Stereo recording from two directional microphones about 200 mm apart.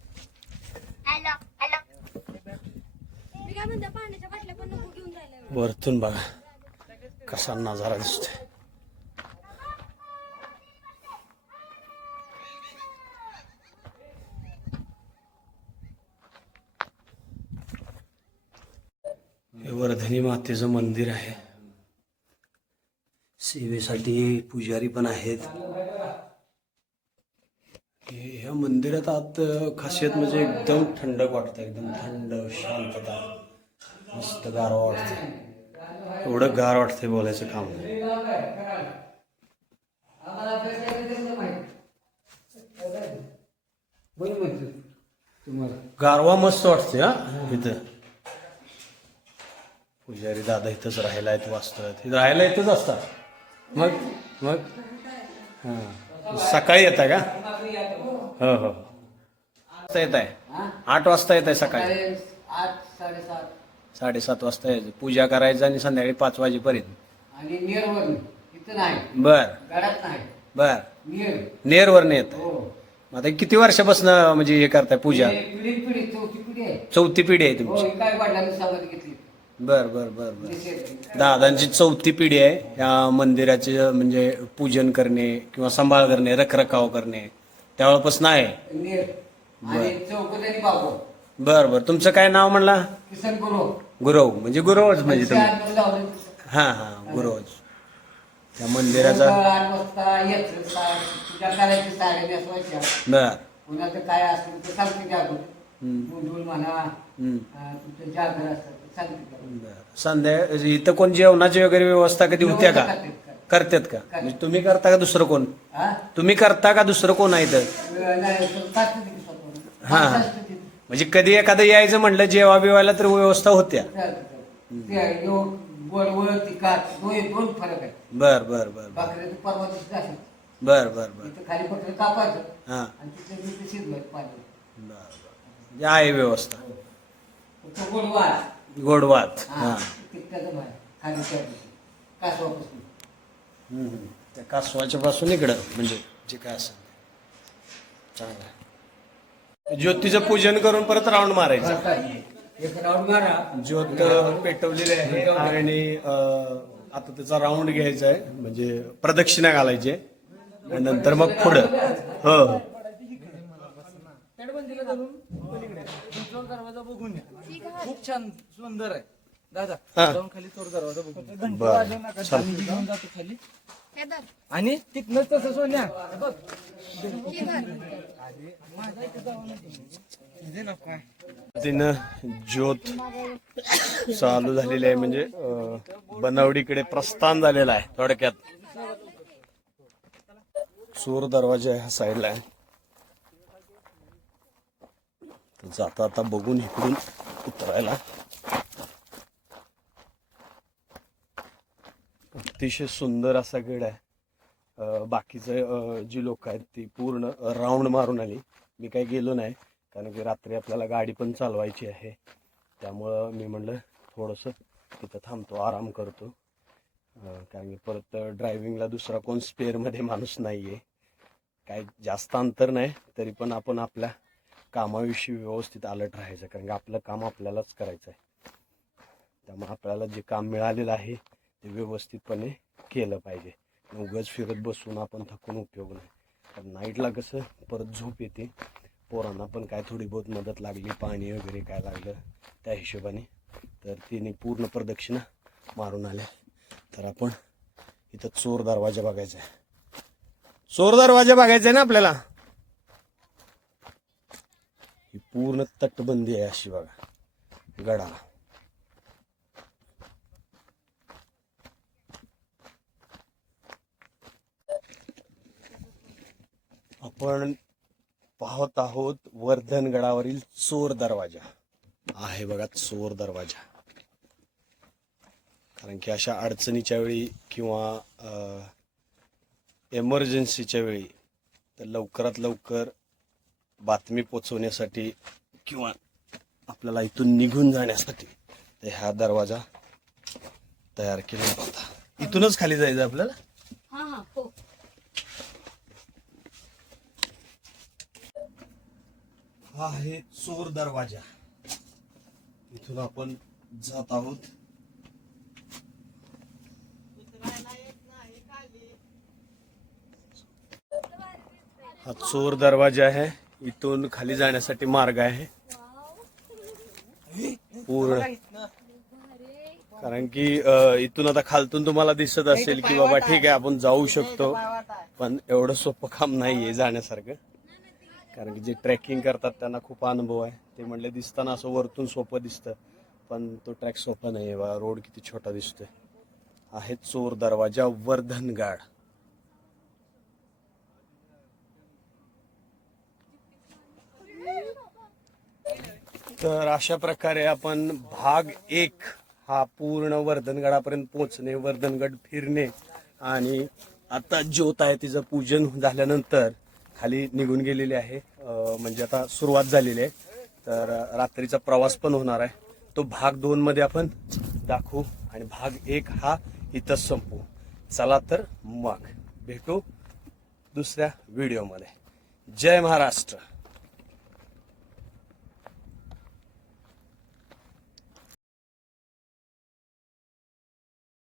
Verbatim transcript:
वरतून बघा कसा नजारा दिसतोय. हे वर्धनी मातेचं मंदिर आहे. सेवेसाठी पुजारी पण आहेत. ह्या मंदिरात आत खासियत म्हणजे एकदम थंड वाटतं, एकदम थंड शांतता, मस्त गारवा वाटतं. एवढं गार वाटतंय बोलायचं काम नाही. गारवा मस्त वाटते हा इथं. पुजारी दादा इथंच राहायला आहेत, वाचतात राहायला इथंच असतात. मग मग हां सकाळी येत आहे का? हो हो येत आहे. आठ वाजता येत आहे सकाळी. साडेसात वाजता यायचं, पूजा करायचं आणि संध्याकाळी पाच वाजेपर्यंत. बर बर नेरवरनं येत आहे. मग आता किती वर्षापासून म्हणजे हे करताय पूजा? चौथी पिढी आहे तुमची. बर बर बर बर दादांची चौथी पिढी आहे या मंदिराचे म्हणजे पूजन करणे किंवा सांभाळ करणे, रखरखाव करणे त्यावेळेपासून आहे. बर बर तुमचं काय नाव म्हणला? किसन गुरव. गुरव म्हणजे गुरवच म्हणजे तुम्ही. हा हा गुरवच. त्या मंदिराचा बर काय संध्या इथं कोण जेवणाची वगैरे व्यवस्था कधी होत्या का? करतात का? म्हणजे तुम्ही करता का दुसरं कोण? तुम्ही करता का दुसरं कोण आहे इथं? हा म्हणजे कधी एखादं यायचं म्हटलं जेवा बिवायला तर व्यवस्था होत्या. बर बर बर बर बर बर हा आहे व्यवस्था. गोडवात हा त्या कासवाच्या पासून इकडं म्हणजे जे काय असं चांगलं. ज्योतीचं पूजन करून परत राऊंड मारायचं. एक राऊंड मारा. ज्योत पेटवलेली आहे आणि आता त्याचा राऊंड घ्यायचा आहे म्हणजे प्रदक्षिणा घालायची आणि नंतर मग पुढं. हो हो दरवाजा बघून खूप छान सुंदर आहे दादा. जाऊन खाली चोर दरवाजा बघून घेऊन जातो खाली आणि तिथनच तसं सोन्या बघ तिनं ज्योत चालू झालेली आहे म्हणजे बनवडीकडे प्रस्थान झालेलं आहे थोडक्यात. चोर दरवाजा ह्या साईडला आहे. जाता आता बघून इकडून उतरायला. अतिशय सुंदर असा गड आहे. बाकीचं जी लोक आहेत ती पूर्ण राऊंड मारून आली. मी काही गेलो नाही कारण की रात्री आपल्याला गाडी पण चालवायची आहे. त्यामुळं मी म्हणलं थोडंसं तिथं थांबतो, आराम करतो, कारण की परत ड्रायव्हिंगला दुसरा कोण स्पेअरमध्ये माणूस नाही आहे. काय जास्त अंतर नाही तरी पण आपण आपल्या कामाविषयी व्यवस्थित अलर्ट राहायचं, कारण की आपलं काम आपल्यालाच करायचं आहे. त्यामुळे आपल्याला जे काम मिळालेलं आहे ते व्यवस्थितपणे केलं पाहिजे. उगाच फिरत बसून आपण थकून उपयोग नाही. कारण नाईटला कसं परत झोप येते. पोरांना पण काय थोडी बहुत मदत लागली, पाणी वगैरे काय लागलं त्या हिशोबाने, तर तिने पूर्ण प्रदक्षिणा मारून आल्या. तर आपण इथं चोर दरवाजा बघायचा आहे. चोर दरवाजा बघायचा आहे ना आपल्याला. ही पूर्ण तटबंदी आहे अशी बघा गडाला. आपण पाहत आहोत वर्धनगडावरील चोर दरवाजा आहे बघा. चोर दरवाजा, कारण की अशा अडचणीच्या वेळी किंवा एमर्जन्सीच्या वेळी तर लवकरात लवकर बातमी पोचवण्यासाठी किंवा आपल्याला इथून निघून जाण्यासाठी ते हा दरवाजा तयार केला होता. इथूनच खाली जायचं आपल्याला. हा आहे चोर दरवाजा. इथून आपण जात आहोत. हा चोर दरवाजा आहे. इथून खाली जाण्यासाठी मार्ग आहे पूर्ण, कारण की इथून आता खालतून तुम्हाला दिसत असेल की बाबा ठीक आहे आपण जाऊ शकतो, पण एवढं सोपं काम नाहीये जाण्यासारखं. कारण की जे ट्रेकिंग करतात त्यांना खूप अनुभव आहे. ते म्हणले दिसताना असं वरतून सोपं दिसतं, पण तो ट्रॅक सोपा नाही आहे. बा रोड किती छोटा दिसतोय. आहे चोर दरवाजा वर्धनगड. तर अशा प्रकारे आपण भाग एक हा पूर्ण वर्धनगडापर्यंत पोहोचणे, वर्धनगड फिरणे आणि आता ज्योत आहे तिचं पूजन झाल्यानंतर खाली निघून गेलेली आहे. म्हणजे आता सुरुवात झालेली आहे. तर रात्रीचा प्रवास पण होणार आहे. तो भाग दोन मध्ये आपण दाखवू आणि भाग एक हा इथंच संपू. चला तर मग भेटू दुसऱ्या व्हिडिओमध्ये. जय महाराष्ट्र.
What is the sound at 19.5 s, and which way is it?
A man's voice, centre (ahead or behind).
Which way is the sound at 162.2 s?
10° right (ahead or behind).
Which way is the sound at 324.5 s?
10° left (ahead or behind).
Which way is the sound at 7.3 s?
10° right (ahead or behind).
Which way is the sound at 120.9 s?
Centre (ahead or behind).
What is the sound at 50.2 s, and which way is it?
A man's voice, centre (ahead or behind).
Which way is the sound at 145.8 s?
5° left (ahead or behind).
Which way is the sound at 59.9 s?
Centre (ahead or behind).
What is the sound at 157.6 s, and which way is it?
A man's voice, centre (ahead or behind).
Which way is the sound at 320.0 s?
5° right (ahead or behind).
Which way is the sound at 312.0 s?
Centre (ahead or behind).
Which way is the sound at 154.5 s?
10° right (ahead or behind).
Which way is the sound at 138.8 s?
5° right (ahead or behind).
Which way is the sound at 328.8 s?
10° left (ahead or behind).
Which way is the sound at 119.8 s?
5° left (ahead or behind).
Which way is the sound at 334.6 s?
Centre (ahead or behind).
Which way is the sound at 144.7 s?
20° right (ahead or behind).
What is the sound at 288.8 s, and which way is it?
Speech, 5° left (ahead or behind).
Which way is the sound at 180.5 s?
60° right (ahead or behind).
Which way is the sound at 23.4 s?
10° right (ahead or behind).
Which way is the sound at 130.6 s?
Centre (ahead or behind).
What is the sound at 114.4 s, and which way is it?
Speech, 20° right (ahead or behind).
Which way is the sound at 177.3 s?
50° left (ahead or behind).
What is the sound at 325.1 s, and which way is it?
A man's voice, 10° right (ahead or behind).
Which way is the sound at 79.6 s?
15° right (ahead or behind).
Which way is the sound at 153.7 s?
20° right (ahead or behind).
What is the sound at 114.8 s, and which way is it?
A man's voice, centre (ahead or behind).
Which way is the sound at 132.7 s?
Centre (ahead or behind).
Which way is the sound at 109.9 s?
15° right (ahead or behind).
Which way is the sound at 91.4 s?
5° right (ahead or behind).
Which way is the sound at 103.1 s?
Centre (ahead or behind).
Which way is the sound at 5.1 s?
25° right (ahead or behind).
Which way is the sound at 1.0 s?
10° left (ahead or behind).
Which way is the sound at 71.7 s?
Centre (ahead or behind).